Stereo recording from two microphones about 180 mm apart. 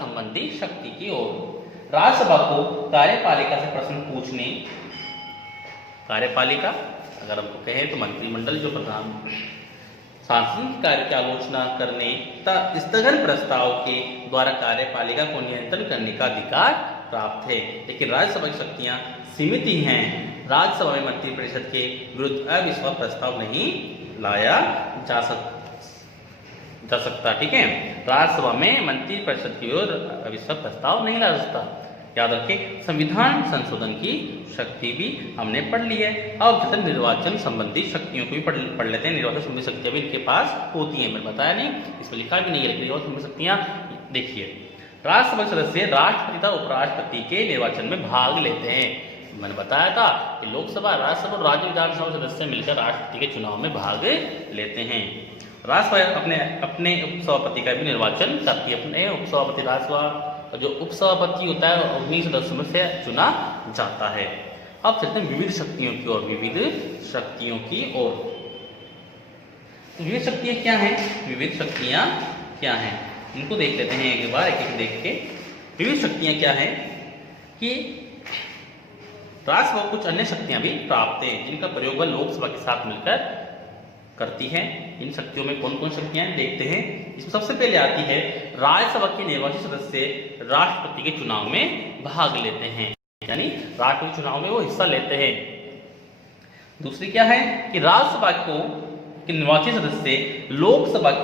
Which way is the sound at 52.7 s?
45° left (ahead or behind).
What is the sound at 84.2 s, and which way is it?
A man's voice, 15° left (ahead or behind).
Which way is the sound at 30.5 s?
15° left (ahead or behind).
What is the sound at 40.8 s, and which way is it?
A man's voice, 20° left (ahead or behind).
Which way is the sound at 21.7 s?
15° left (ahead or behind).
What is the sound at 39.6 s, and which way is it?
A man's voice, 20° left (ahead or behind).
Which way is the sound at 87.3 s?
20° left (ahead or behind).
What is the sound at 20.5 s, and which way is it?
A man's voice, 25° left (ahead or behind).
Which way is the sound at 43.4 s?
10° left (ahead or behind).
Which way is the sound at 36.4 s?
20° left (ahead or behind).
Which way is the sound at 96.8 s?
5° left (ahead or behind).